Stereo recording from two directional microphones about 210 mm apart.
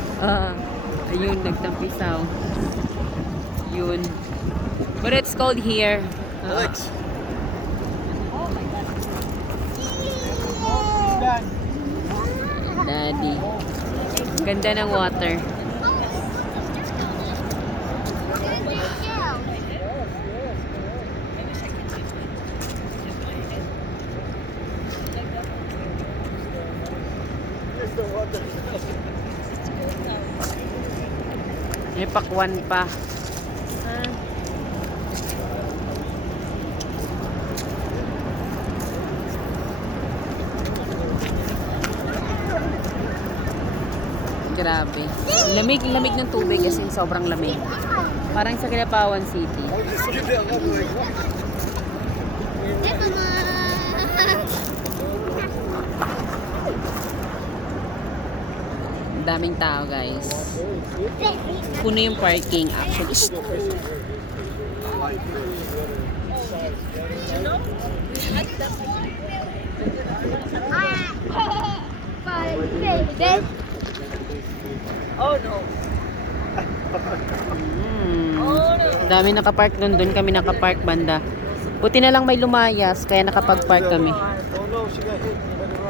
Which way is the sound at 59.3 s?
20° left (ahead or behind).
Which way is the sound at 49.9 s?
55° left (ahead or behind).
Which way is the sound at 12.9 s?
20° left (ahead or behind).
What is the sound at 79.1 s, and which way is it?
Speech, 20° left (ahead or behind).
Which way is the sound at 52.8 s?
55° right (ahead or behind).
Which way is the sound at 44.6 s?
20° left (ahead or behind).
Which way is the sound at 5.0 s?
5° left (ahead or behind).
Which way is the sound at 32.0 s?
5° left (ahead or behind).